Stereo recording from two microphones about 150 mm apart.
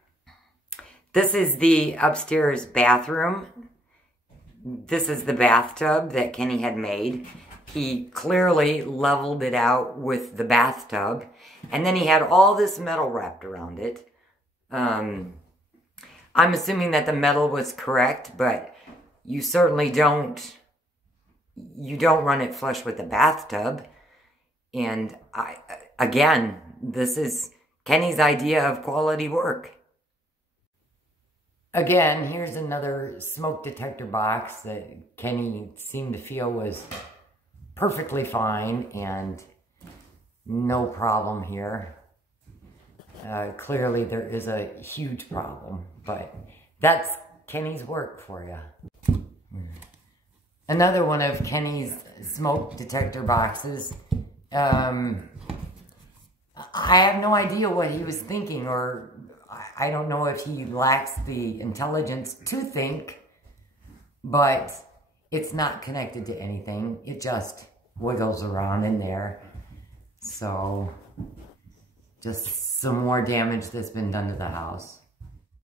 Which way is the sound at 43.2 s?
15° left (ahead or behind).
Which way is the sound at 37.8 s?
15° left (ahead or behind).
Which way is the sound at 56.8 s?
30° left (ahead or behind).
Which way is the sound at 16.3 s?
Centre (ahead or behind).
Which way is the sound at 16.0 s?
5° left (ahead or behind).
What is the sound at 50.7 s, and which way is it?
Speech, 20° left (ahead or behind).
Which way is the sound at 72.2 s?
20° left (ahead or behind).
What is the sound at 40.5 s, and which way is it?
Speech, 20° left (ahead or behind).